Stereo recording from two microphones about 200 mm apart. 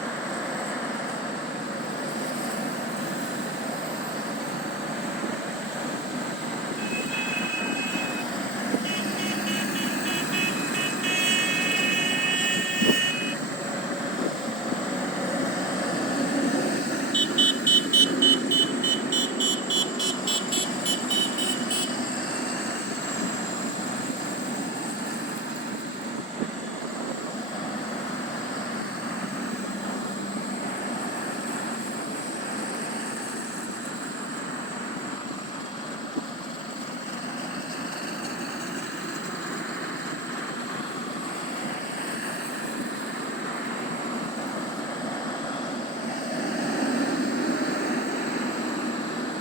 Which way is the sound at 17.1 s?
5° left (ahead or behind).